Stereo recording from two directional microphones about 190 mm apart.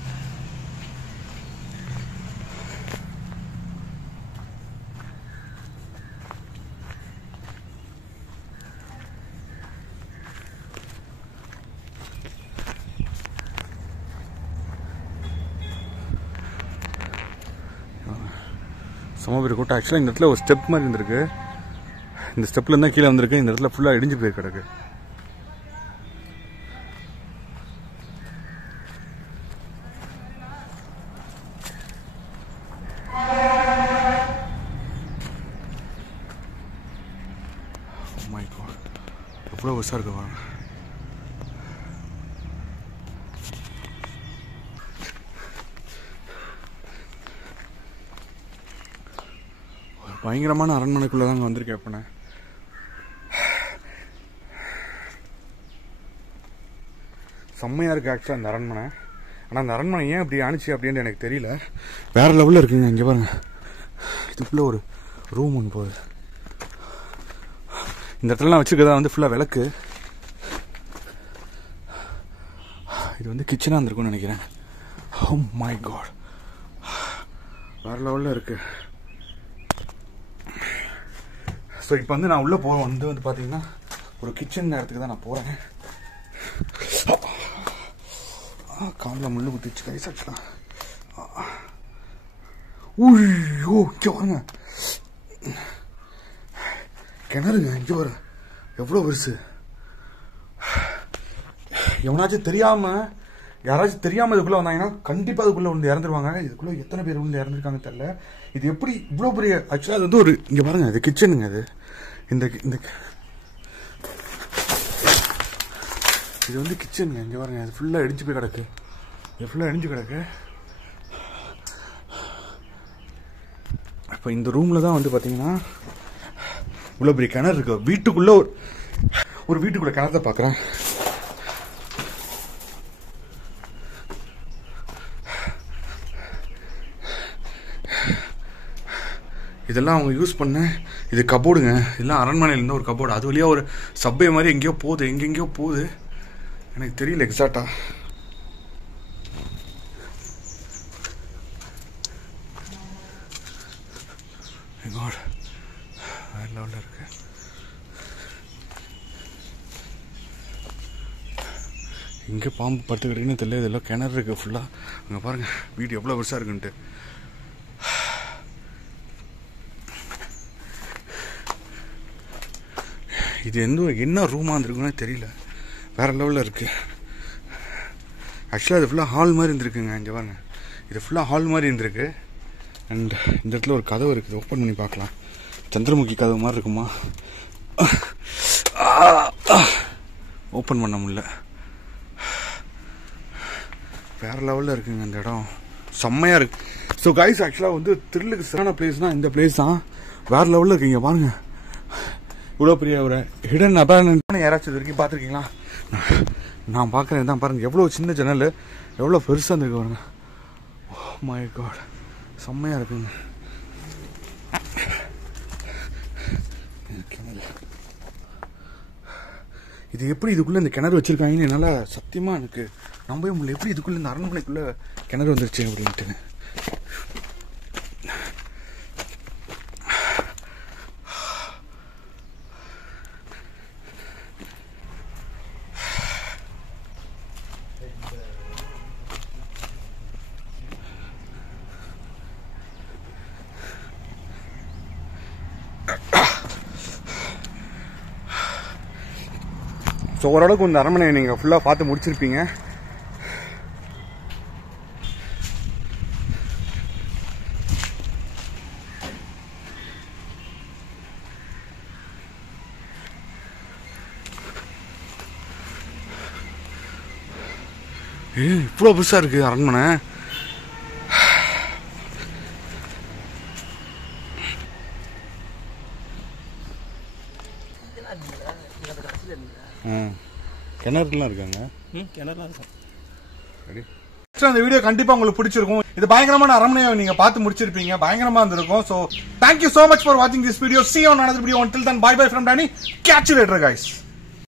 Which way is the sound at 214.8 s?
40° right (ahead or behind).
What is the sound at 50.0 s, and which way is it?
Speech, 10° right (ahead or behind).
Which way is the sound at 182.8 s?
30° right (ahead or behind).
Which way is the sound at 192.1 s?
Centre (ahead or behind).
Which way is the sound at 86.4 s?
55° right (ahead or behind).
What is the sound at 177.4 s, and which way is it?
Sniff, 10° right (ahead or behind).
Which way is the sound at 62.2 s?
40° right (ahead or behind).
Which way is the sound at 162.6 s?
40° right (ahead or behind).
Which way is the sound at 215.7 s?
60° right (ahead or behind).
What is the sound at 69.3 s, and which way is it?
Speech, 15° right (ahead or behind).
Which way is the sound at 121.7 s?
25° right (ahead or behind).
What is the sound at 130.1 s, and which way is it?
A man's voice, 45° right (ahead or behind).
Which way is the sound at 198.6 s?
25° right (ahead or behind).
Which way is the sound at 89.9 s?
15° left (ahead or behind).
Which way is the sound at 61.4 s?
55° right (ahead or behind).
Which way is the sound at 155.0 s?
5° right (ahead or behind).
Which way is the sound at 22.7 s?
25° right (ahead or behind).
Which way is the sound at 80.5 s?
55° right (ahead or behind).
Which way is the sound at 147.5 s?
15° right (ahead or behind).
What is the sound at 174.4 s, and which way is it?
A man's voice, 10° right (ahead or behind).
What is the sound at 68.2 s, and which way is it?
Speech, 5° left (ahead or behind).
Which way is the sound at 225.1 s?
60° right (ahead or behind).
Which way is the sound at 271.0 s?
25° right (ahead or behind).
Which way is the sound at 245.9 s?
10° right (ahead or behind).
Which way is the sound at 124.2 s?
5° right (ahead or behind).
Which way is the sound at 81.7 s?
15° right (ahead or behind).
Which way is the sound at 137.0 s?
25° right (ahead or behind).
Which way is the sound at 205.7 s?
65° right (ahead or behind).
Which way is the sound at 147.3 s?
30° right (ahead or behind).